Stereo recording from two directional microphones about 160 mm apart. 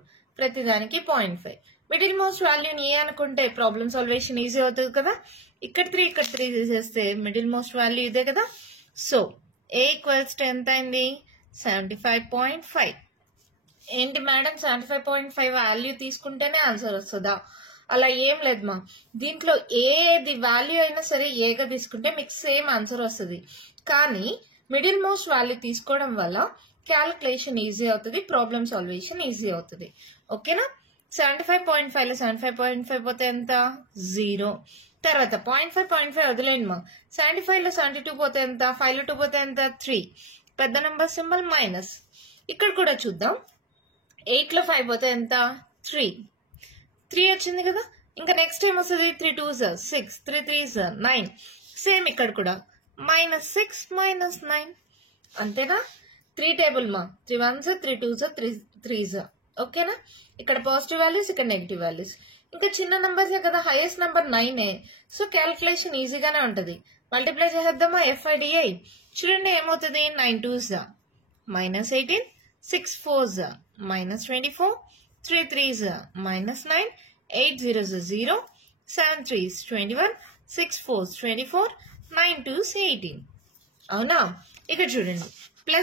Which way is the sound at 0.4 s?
35° right (ahead or behind).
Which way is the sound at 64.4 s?
35° right (ahead or behind).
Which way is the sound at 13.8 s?
35° right (ahead or behind).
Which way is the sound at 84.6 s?
55° right (ahead or behind).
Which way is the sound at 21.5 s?
35° right (ahead or behind).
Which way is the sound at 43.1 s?
40° right (ahead or behind).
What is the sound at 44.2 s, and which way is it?
A woman's voice, 30° right (ahead or behind).